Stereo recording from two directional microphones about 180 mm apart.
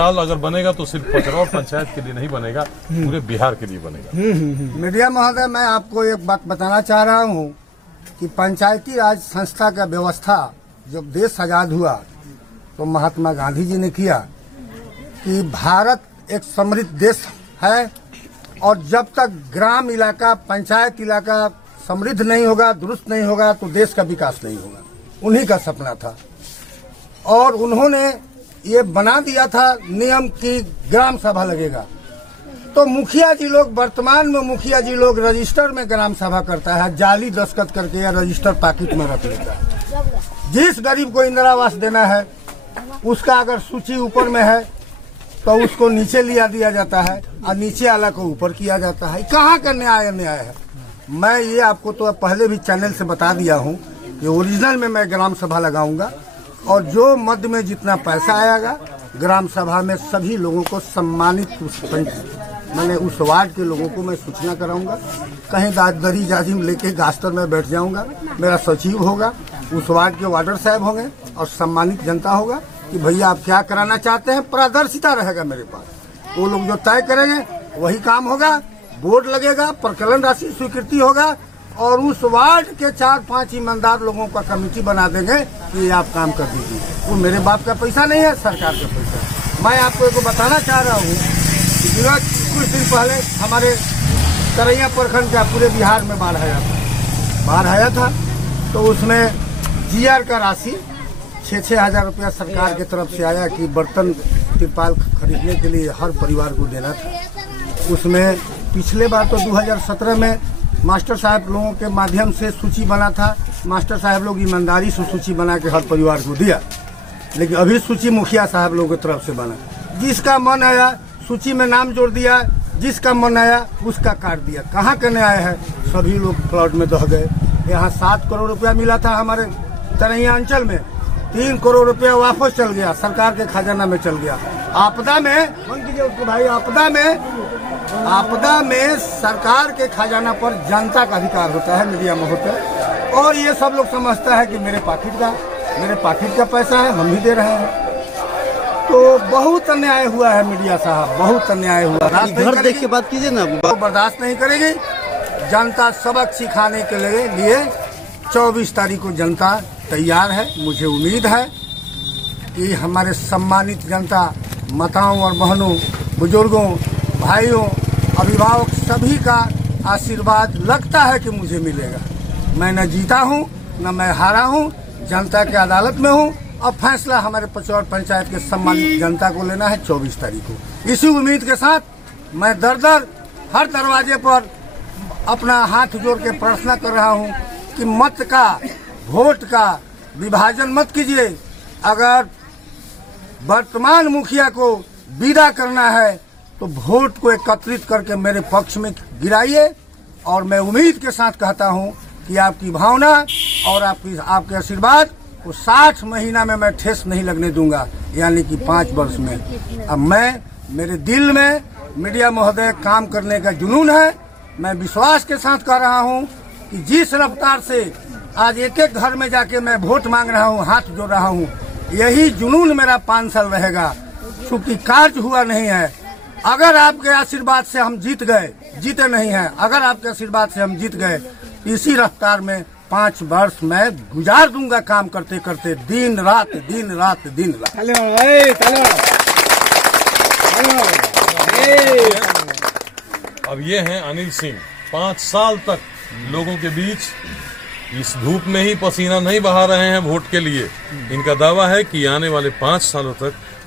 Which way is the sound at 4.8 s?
15° left (ahead or behind).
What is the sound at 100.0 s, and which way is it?
Speech, 10° left (ahead or behind).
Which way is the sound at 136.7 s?
5° left (ahead or behind).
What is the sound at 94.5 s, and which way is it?
Speech, 10° left (ahead or behind).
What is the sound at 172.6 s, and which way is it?
A man's voice, 10° left (ahead or behind).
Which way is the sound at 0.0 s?
Centre (ahead or behind).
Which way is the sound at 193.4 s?
15° left (ahead or behind).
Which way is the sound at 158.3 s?
10° left (ahead or behind).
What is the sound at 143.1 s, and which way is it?
Speech, 10° left (ahead or behind).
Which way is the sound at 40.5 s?
15° left (ahead or behind).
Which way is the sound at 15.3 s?
15° left (ahead or behind).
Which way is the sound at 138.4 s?
5° left (ahead or behind).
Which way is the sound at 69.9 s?
15° left (ahead or behind).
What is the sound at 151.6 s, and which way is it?
Speech, 10° left (ahead or behind).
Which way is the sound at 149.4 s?
5° left (ahead or behind).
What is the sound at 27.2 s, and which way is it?
A man's voice, 15° left (ahead or behind).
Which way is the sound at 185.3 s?
15° left (ahead or behind).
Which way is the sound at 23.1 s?
15° left (ahead or behind).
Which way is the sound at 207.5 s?
15° left (ahead or behind).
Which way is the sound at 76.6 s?
10° left (ahead or behind).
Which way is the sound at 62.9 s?
15° left (ahead or behind).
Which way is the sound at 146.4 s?
10° left (ahead or behind).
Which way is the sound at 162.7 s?
15° left (ahead or behind).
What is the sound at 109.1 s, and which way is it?
Speech, 10° left (ahead or behind).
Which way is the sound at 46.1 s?
15° left (ahead or behind).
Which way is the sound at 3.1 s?
5° right (ahead or behind).